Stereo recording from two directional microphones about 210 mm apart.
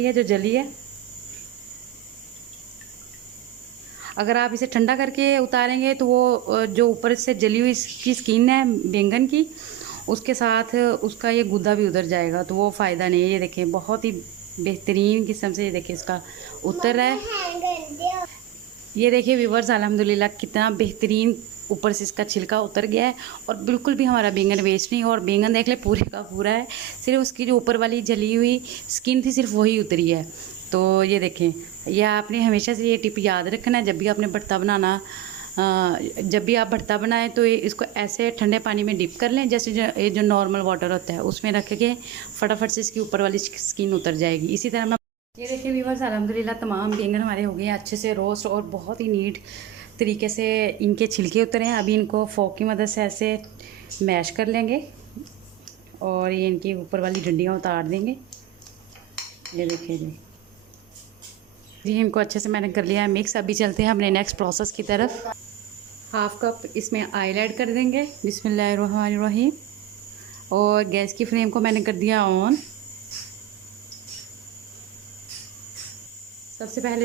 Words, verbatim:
ये जो जली है, अगर आप इसे ठंडा करके उतारेंगे तो वो जो ऊपर से जली हुई इसकी स्किन है बैंगन की, उसके साथ उसका ये गुदा भी उधर जाएगा, तो वो फ़ायदा नहीं है। ये देखें बहुत ही बेहतरीन किस्म से ये देखें इसका उतर रहा है। ये देखिए व्यूअर्स अल्हम्दुलिल्लाह कितना बेहतरीन ऊपर से इसका छिलका उतर गया है और बिल्कुल भी हमारा बैंगन वेस्ट नहीं। और बैंगन देख ले पूरे का पूरा है, सिर्फ उसकी जो ऊपर वाली जली हुई स्किन थी सिर्फ वही उतरी है। तो ये देखें, यह आपने हमेशा से ये टिप याद रखना है, जब भी आपने भरता बनाना आ, जब भी आप भरता बनाएं तो इसको ऐसे ठंडे पानी में डिप कर लें, जैसे जो ये जो नॉर्मल वाटर होता है उसमें रख के फटाफट से इसकी ऊपर वाली स्किन उतर जाएगी। इसी तरह मैं ये देखिए व्यूअर्स अल्हम्दुलिल्लाह तमाम बैंगन हमारे हो गए हैं अच्छे से रोस्ट और बहुत ही नीट तरीके से इनके छिलके उतरे हैं। अभी इनको फोक की मदद से ऐसे मैश कर लेंगे और ये इनकी ऊपर वाली डंडियाँ उतार देंगे। ये देखिए जी जी इनको अच्छे से मैंने कर लिया है मिक्स। अभी चलते हैं अपने नेक्स्ट प्रोसेस की तरफ। हाफ कप इसमें ऑयल ऐड कर देंगे, बिस्मिल्लाहिर्रहमानिर्रहीम। और गैस की फ्लेम को मैंने कर दिया ऑन। सबसे पहले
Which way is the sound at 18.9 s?
50° right (ahead or behind).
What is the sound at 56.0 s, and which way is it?
Speech, 45° right (ahead or behind).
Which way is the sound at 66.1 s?
55° right (ahead or behind).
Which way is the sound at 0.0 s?
55° right (ahead or behind).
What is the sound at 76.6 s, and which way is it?
Speech, 60° right (ahead or behind).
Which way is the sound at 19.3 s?
50° right (ahead or behind).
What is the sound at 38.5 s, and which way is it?
Speech, 55° right (ahead or behind).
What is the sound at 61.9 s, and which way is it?
A woman's voice, 55° right (ahead or behind).